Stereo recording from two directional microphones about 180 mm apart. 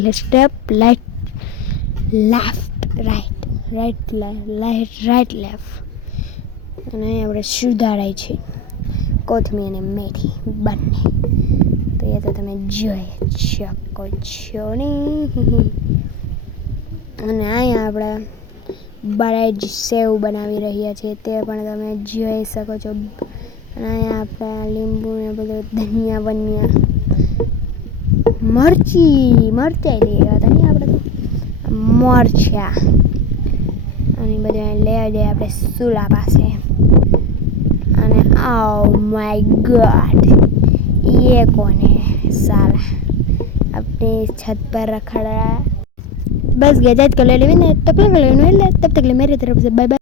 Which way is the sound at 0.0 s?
65° left (ahead or behind).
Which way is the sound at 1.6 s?
50° left (ahead or behind).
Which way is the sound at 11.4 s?
20° left (ahead or behind).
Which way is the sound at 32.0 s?
5° left (ahead or behind).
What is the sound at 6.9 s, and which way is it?
Speech, 30° left (ahead or behind).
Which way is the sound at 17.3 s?
25° left (ahead or behind).